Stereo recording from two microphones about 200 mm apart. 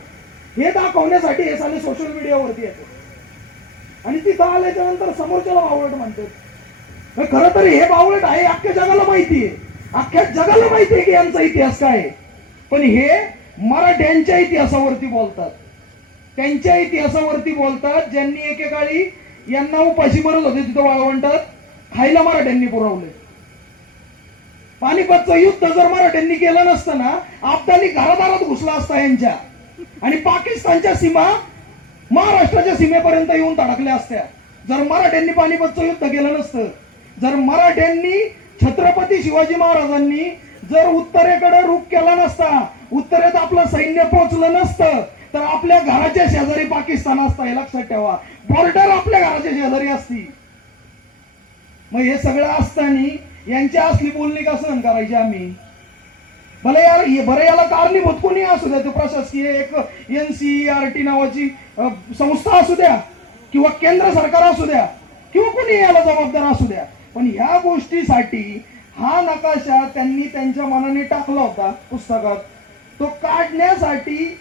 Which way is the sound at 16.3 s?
40° left (ahead or behind).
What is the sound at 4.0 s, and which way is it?
Speech, 40° left (ahead or behind).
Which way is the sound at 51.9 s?
40° left (ahead or behind).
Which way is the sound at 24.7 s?
45° left (ahead or behind).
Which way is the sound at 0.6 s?
40° left (ahead or behind).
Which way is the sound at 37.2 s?
45° left (ahead or behind).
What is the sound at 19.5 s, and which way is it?
Speech, 45° left (ahead or behind).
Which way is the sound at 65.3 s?
40° left (ahead or behind).